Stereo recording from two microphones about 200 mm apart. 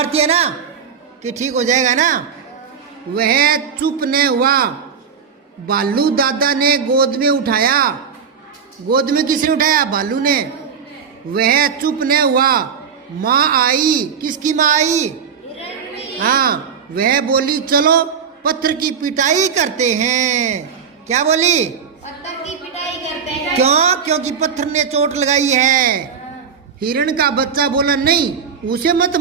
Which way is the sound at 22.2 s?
35° left (ahead or behind).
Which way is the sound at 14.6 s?
35° right (ahead or behind).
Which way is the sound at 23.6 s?
30° right (ahead or behind).